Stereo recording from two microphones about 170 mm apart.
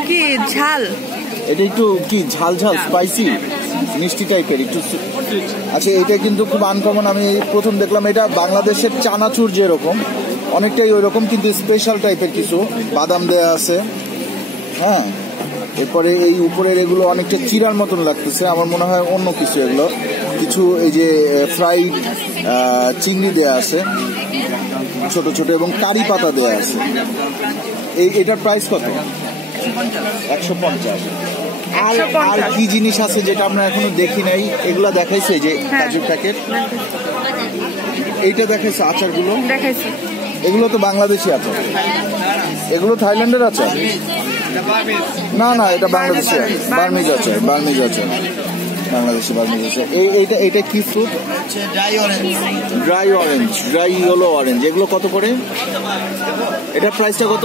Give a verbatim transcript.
কি ঝাল এটা একটু কি ঝাল ঝাল স্পাইসি মিষ্টি টাইপের একটু। আচ্ছা এটা কিন্তু খুব আনকমন, আমি প্রথম দেখলাম। এটা বাংলাদেশের চানাচুর যেরকম অনেকটাই ওই রকম, কিন্তু স্পেশাল টাইপের কিছু বাদাম দেয়া আছে। হ্যাঁ, এরপরে এই উপরের এগুলো অনেকটা চিরার মতন লাগতেছে, আমার মনে হয় অন্য কিছু। এগুলো কিছু এই যে ফ্রাইড চিংড়ি দেয়া আছে ছোট ছোট, এবং কারি পাতা দেয়া আছে। এই এটার প্রাইস কত? একশো পঞ্চাশ। আর আর কি জিনিস আছে যেটা আমরা এখনো দেখি নাই? এগুলা দেখাইছে যে কাজুর প্যাকেট, এইটা দেখাইছে, আচারগুলো দেখাইছে। এগুলো তো বাংলাদেশি আচার, এগুলো থাইল্যান্ডের আচার না? না, এটা বাংলাদেশি বার্মিজ আচার, বার্মিজ আচার, বাংলাদেশি বার্মিজ আচার। এই এইটা এটা কি fruit? Dry orange, dry orange, dry yellow orange. এগুলো কত করে? এটার প্রাইসটা কত?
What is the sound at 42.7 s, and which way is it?
Speech, 30° left (ahead or behind).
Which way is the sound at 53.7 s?
40° left (ahead or behind).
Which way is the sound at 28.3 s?
40° left (ahead or behind).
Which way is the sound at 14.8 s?
40° left (ahead or behind).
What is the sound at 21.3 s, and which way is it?
Speech, 30° left (ahead or behind).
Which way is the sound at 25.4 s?
35° left (ahead or behind).